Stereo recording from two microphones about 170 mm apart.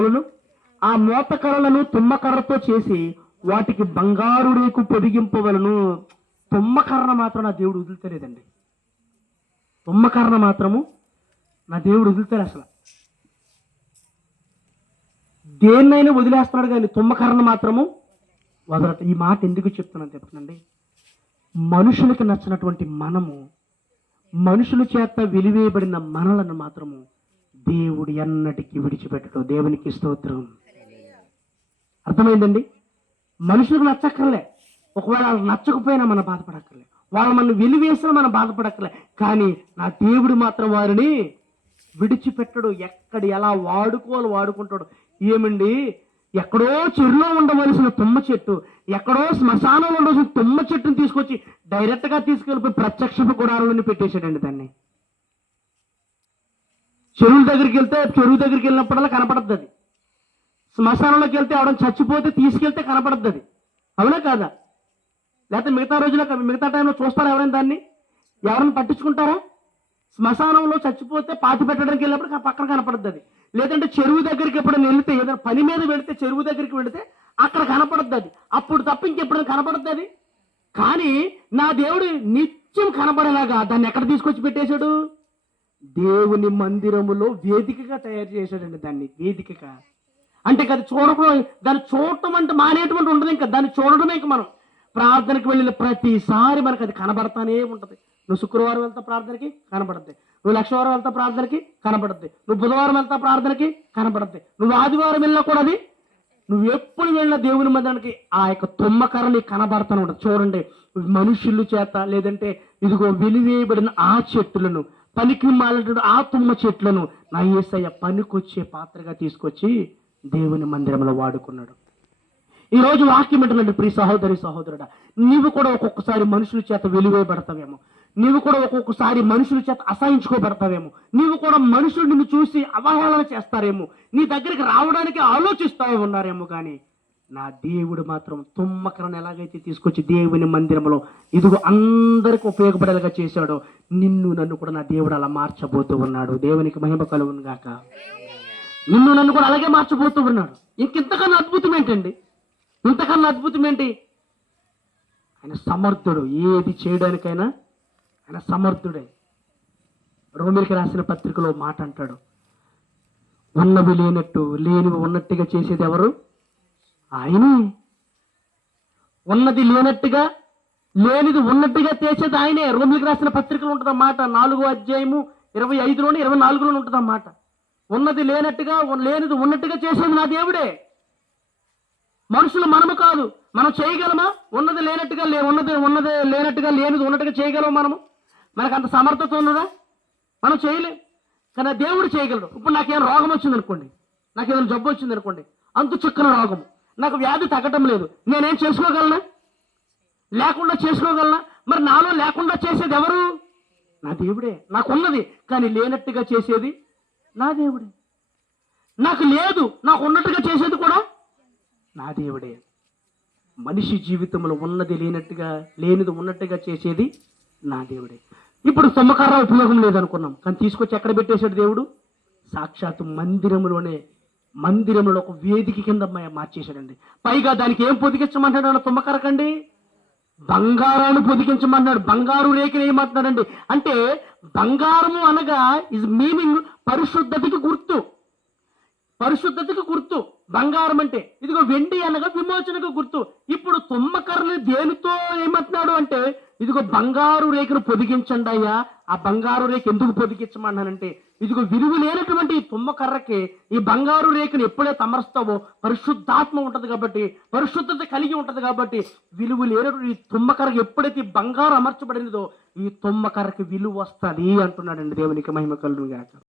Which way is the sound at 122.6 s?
30° right (ahead or behind).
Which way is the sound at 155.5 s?
30° right (ahead or behind).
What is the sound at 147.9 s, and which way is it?
Children playing, 45° right (ahead or behind).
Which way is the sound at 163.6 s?
25° right (ahead or behind).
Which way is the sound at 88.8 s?
30° right (ahead or behind).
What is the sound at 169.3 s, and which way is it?
A man's voice, 30° right (ahead or behind).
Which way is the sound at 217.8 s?
15° right (ahead or behind).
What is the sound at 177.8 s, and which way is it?
A man's voice, 25° right (ahead or behind).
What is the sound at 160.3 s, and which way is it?
A man's voice, 25° right (ahead or behind).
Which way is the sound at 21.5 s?
15° right (ahead or behind).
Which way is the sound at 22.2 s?
15° right (ahead or behind).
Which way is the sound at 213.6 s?
25° right (ahead or behind).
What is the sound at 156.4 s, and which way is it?
A man's voice, 30° right (ahead or behind).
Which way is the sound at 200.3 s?
25° right (ahead or behind).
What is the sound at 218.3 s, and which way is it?
A man's voice, 25° right (ahead or behind).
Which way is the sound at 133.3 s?
25° right (ahead or behind).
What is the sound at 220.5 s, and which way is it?
A man's voice, 30° right (ahead or behind).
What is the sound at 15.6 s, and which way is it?
A man's voice, 10° right (ahead or behind).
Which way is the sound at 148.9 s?
25° right (ahead or behind).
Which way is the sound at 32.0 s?
20° right (ahead or behind).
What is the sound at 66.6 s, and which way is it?
A woman's voice, 20° right (ahead or behind).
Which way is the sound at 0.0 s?
15° right (ahead or behind).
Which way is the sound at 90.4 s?
30° right (ahead or behind).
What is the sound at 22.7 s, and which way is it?
A man's voice, 30° right (ahead or behind).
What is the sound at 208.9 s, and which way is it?
A man's voice, 25° right (ahead or behind).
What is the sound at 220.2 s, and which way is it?
Speech, 15° right (ahead or behind).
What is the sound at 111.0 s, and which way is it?
A man's voice, 30° right (ahead or behind).